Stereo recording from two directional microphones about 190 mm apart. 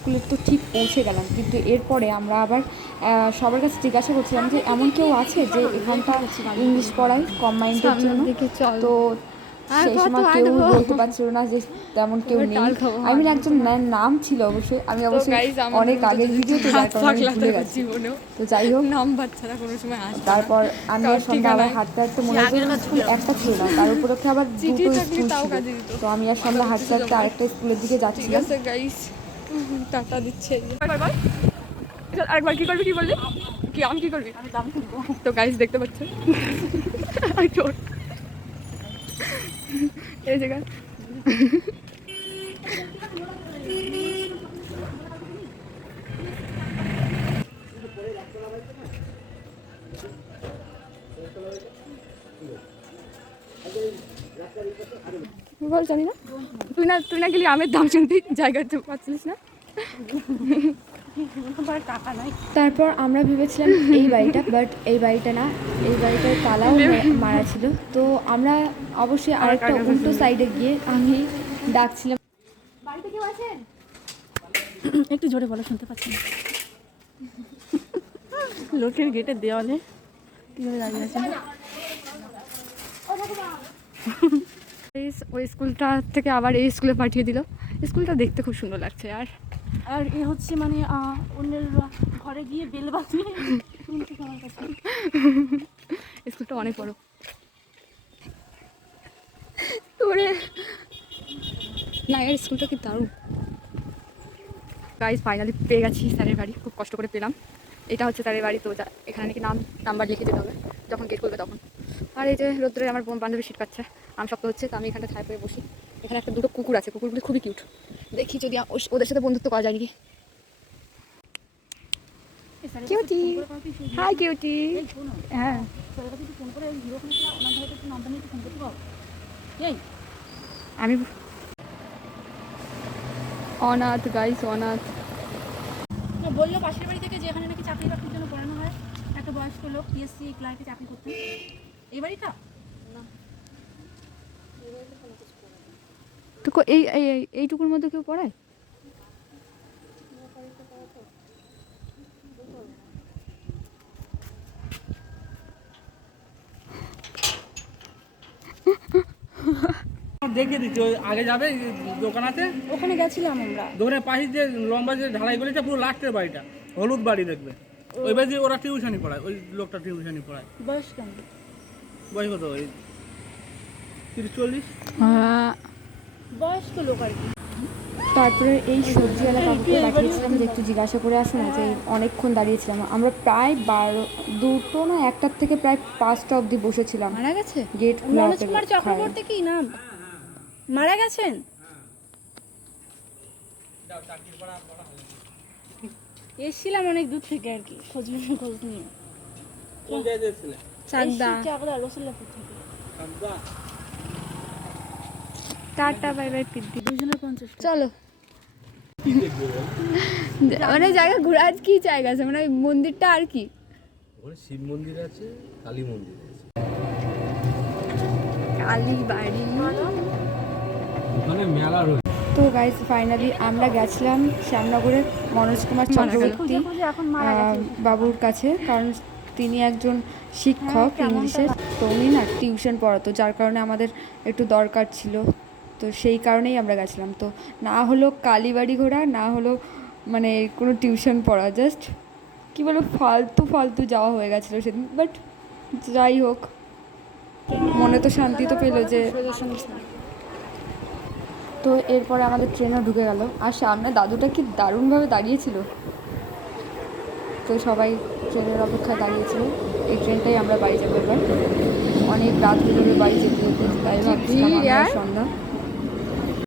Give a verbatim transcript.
স্কুলে তো ঠিক পৌঁছে গেলাম, কিন্তু এরপরে আমরা আবার সবার কাছে জিজ্ঞাসা করছিলাম যে এমন কেউ আছে যে এখানটা ইংলিশ পড়ায় কম মাইন্ডের জন্য। তো সেই সময় কেউ বলতে পারছিল না যে তেমন কেউ নেই। আই মিন একজন নাম ছিল অবশ্যই, আমি অবশ্যই অনেক আগের ভিডিওতে ভুলে গেছি। তো যাই হোক, তারপর আমি ওর সঙ্গে আবার হাঁটতে হাঁটতে মনে হচ্ছে স্কুল একটা ছিল না, তার উপলক্ষে আবার দুটো স্কুল ছিল। তো আমি আর সঙ্গে হাঁটতে হাঁটতে আরেকটা স্কুলের দিকে যাচ্ছিলাম। টাটা দিচ্ছে আরেকবার। কি করবি? কি বললি? কি আমি কি করবি? তো গাইস দেখতে পাচ্ছ এই জায়গা বল জানি না, তুই না তুই না গেলি আমের দাম শুনতে, জায়গা পাচ্ছিলিস না। তারপর আমরা ভেবেছিলাম এই বাড়িটা, বাট এই বাড়িটা না, এই বাড়িটার তালাও মারা ছিল। তো আমরা অবশ্যই আরেকটা উল্টো সাইডে গিয়ে আমি ডাকছিলাম, বাড়িতে কেউ আছেন? একটু জোরে বলো, শুনতে পাচ্ছি না। লোকের গেটের দেওয়ালে কীভাবে দাঁড়িয়ে আছে। ওই স্কুলটা থেকে আবার এই স্কুলে পাঠিয়ে দিল। স্কুলটা দেখতে খুব সুন্দর লাগছে। আর আর এ হচ্ছে মানে অন্যের ঘরে গিয়ে বেল বাজিয়ে স্কুলটা অনেক বড়। তোরে না, এর স্কুলটা কি দারুণ। গাইস ফাইনালি পেয়ে গেছি স্যারের বাড়ি, খুব কষ্ট করে পেলাম। এটা হচ্ছে স্যারের বাড়ি। তো এখানে নাকি নাম নাম্বার লিখে যেতে হবে যখন গেট করবে তখন। আর এই যে রোদ্রে আমার বান্ধবী শীত পাচ্ছে, আম শক্ত হচ্ছে, তো আমি এখানটা ছায়া পেয়ে বসি। এখানে একটা দুটো কুকুর আছে, কুকুরগুলো খুবই কিউট। দেখি যদি ওদের সাথে বন্ধুত্ব করা যায় নাকি। Cutie, high cutie. হ্যাঁ আমি অনাথ গাইস, অনাথ। বললো পাশের বাড়ি থেকে যে এখানে নাকি চাকরি বাকরির জন্য পড়ানো হয়, একটা বয়স্ক লোক পিএসসি ক্লার্কে চাকরি করতেন। এই বাড়িটা না, তো এই এইটুকুর মধ্যে কেউ পড়ায়? দেখে দিচ্ছি আগে যাবে দোকান আছে, ওখানে গেছিলাম আমরা। দোকানের পাশে যে লম্বা যে ঢালাই গলিটা, পুরো লাস্টের বাড়িটা হলুদ বাড়ি দেখবে। ওই বাড়ি ওরা টিউশনি পড়ায়, ওই লোকটা টিউশনি পড়ায়। বয়স কেমন? বয়স কত? ওই তিরিশ চল্লিশ বয়স্ক লোক আর কি। তারপরে এই সবজিওয়ালা কাকুকে পাঠিয়েছিলাম যে একটু জিজ্ঞাসা করে আসুন না, যে অনেকক্ষণ দাঁড়িয়েছিলাম আমরা, প্রায় বারো দুটো না একটার থেকে প্রায় পাঁচটা অবধি বসেছিলাম। মারা গেছে? গেট খোলা। মনোজ কুমার চক্রবর্তী কি নাম? মারা গেছেন? এসেছিলাম অনেক দূর থেকে আর কি, খোঁজ নিয়ে খোঁজ নিয়ে। কোন জায়গায় এসেছিলেন? চাকদা। চাকদা রসুল্লাপুর থেকে। চাকদা। Tata bye bye পিদ্দি। দুজনের পঞ্চাশ। চলো মানে জায়গা ঘুরে। আজ কি জায়গা আছে মানে মন্দিরটা আর কি? ওখানে শিব মন্দির আছে, কালী মন্দির আছে। কালী বাড়ি ওখানে মেলা রয়েছে। তো গাইস ফাইনালি আমরা গেছিলাম শ্যামনগরের মনোজ কুমার চক্রবর্তী বাবুর কাছে, কারণ তিনি একজন শিক্ষক ইংলিশের। তো উনি না টিউশন পড়াতো, যার কারণে আমাদের একটু দরকার ছিল। তো সেই কারণেই আমরা গেছিলাম। তো না হলো কালীবাড়ি ঘোরা, না হলো মানে কোনো টিউশন পড়া, জাস্ট কী বলবো ফালতু ফালতু যাওয়া হয়ে গেছিলো সেদিন। বাট যাই হোক, মনে তো শান্তি তো পেলো যে। তো এরপরে আমাদের ট্রেনও ঢুকে গেল। আর সামনে দাদুটা কি দারুণভাবে দাঁড়িয়েছিল। তো সবাই ট্রেনের অপেক্ষায় দাঁড়িয়েছিল। এই ট্রেনটাই আমরা বাড়ি যাবো এবার। অনেক রাত হয়ে যাবে বাড়ি যেতে যেতে, তাই ভাবছিলাম সন্ধ্যা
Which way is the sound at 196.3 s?
55° left (ahead or behind).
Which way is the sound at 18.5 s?
10° left (ahead or behind).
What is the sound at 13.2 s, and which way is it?
A woman's voice, 20° right (ahead or behind).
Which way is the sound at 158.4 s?
55° left (ahead or behind).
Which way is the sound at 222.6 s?
40° right (ahead or behind).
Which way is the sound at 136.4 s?
40° left (ahead or behind).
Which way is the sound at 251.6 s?
30° right (ahead or behind).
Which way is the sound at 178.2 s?
35° right (ahead or behind).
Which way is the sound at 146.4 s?
65° left (ahead or behind).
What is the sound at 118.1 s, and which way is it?
Speech, 50° left (ahead or behind).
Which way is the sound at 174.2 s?
5° left (ahead or behind).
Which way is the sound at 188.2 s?
50° left (ahead or behind).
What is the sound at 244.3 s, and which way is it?
A woman's voice, 40° right (ahead or behind).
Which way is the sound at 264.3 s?
15° left (ahead or behind).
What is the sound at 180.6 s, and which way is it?
Speech, 30° right (ahead or behind).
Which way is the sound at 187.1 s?
50° left (ahead or behind).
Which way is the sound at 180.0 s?
30° left (ahead or behind).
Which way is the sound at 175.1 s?
65° left (ahead or behind).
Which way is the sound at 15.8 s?
20° right (ahead or behind).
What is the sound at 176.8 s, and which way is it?
Speech, 45° left (ahead or behind).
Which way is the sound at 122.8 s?
15° left (ahead or behind).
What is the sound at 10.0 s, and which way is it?
A woman's voice, 35° left (ahead or behind).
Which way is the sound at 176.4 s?
25° left (ahead or behind).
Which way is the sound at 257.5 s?
25° right (ahead or behind).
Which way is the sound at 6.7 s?
25° right (ahead or behind).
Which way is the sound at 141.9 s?
50° left (ahead or behind).